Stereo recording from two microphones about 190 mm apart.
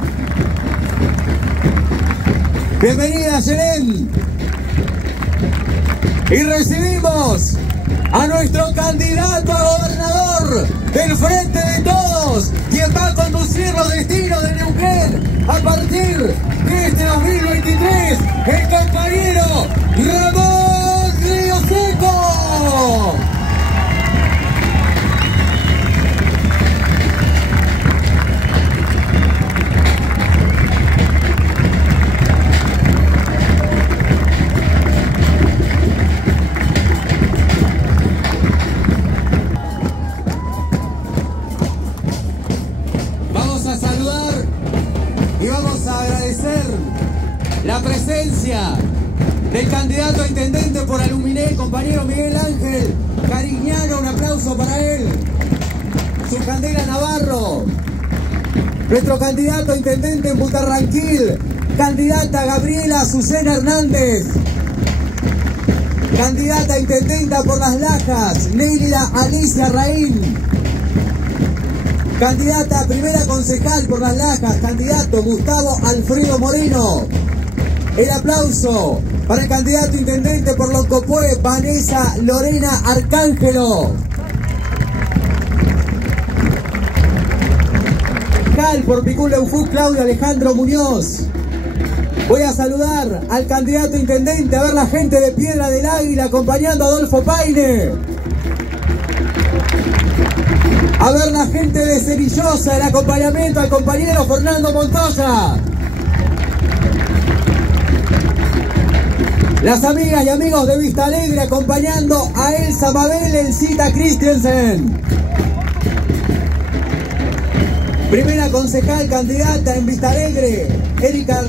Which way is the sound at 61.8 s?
15° left (ahead or behind).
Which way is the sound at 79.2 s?
15° left (ahead or behind).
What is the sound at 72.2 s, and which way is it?
Music, 15° left (ahead or behind).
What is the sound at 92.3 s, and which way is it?
A man's voice, 15° left (ahead or behind).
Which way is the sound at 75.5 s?
15° right (ahead or behind).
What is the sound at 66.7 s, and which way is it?
Music, 15° left (ahead or behind).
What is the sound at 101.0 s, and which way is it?
A man's voice, 15° left (ahead or behind).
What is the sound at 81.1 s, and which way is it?
A man's voice, 15° left (ahead or behind).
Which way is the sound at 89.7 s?
15° left (ahead or behind).